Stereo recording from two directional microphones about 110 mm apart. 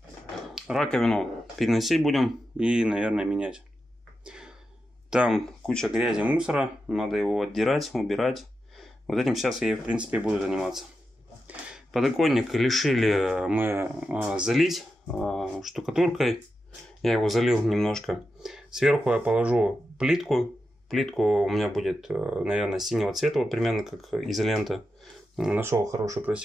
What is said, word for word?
Раковину переносить будем и, наверное, менять. Там куча грязи, мусора, надо его отдирать, убирать. Вот этим сейчас я, в принципе, буду заниматься. Подоконник решили мы залить штукатуркой. Я его залил немножко. Сверху я положу плитку. Плитку у меня будет, наверное, синего цвета, вот примерно как изолента. Нашел хорошую, красивую.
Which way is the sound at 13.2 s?
5° right (ahead or behind).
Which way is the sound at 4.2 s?
5° right (ahead or behind).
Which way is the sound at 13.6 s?
20° right (ahead or behind).